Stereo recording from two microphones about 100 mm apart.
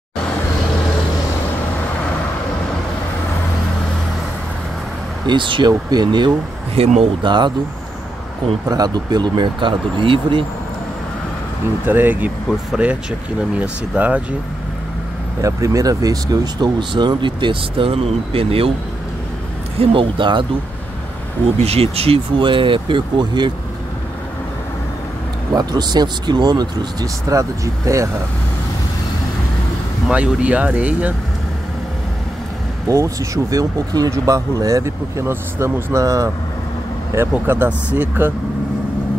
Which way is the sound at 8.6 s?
40° right (ahead or behind).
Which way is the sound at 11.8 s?
20° right (ahead or behind).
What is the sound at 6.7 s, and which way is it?
Speech, 70° right (ahead or behind).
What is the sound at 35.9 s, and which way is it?
Speech, 30° right (ahead or behind).